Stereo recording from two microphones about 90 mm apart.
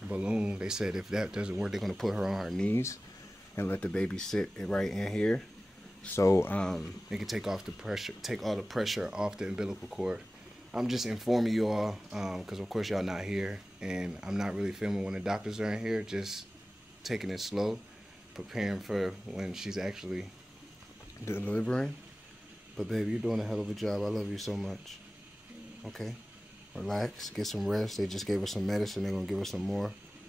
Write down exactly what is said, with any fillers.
balloon. They said if that doesn't work, they're going to put her on her knees and let the baby sit right in here, so um, it can take off the pressure, take all the pressure off the umbilical cord. I'm just informing you all because um, of course y'all not here, and I'm not really filming when the doctors are in here. Just taking it slow, preparing for when she's actually delivering. But baby, you're doing a hell of a job. I love you so much. Okay, relax, get some rest. They just gave us some medicine. They're gonna give us some more.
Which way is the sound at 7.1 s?
5° right (ahead or behind).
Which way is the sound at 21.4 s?
15° left (ahead or behind).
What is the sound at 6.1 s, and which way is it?
Speech, 30° left (ahead or behind).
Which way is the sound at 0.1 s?
10° right (ahead or behind).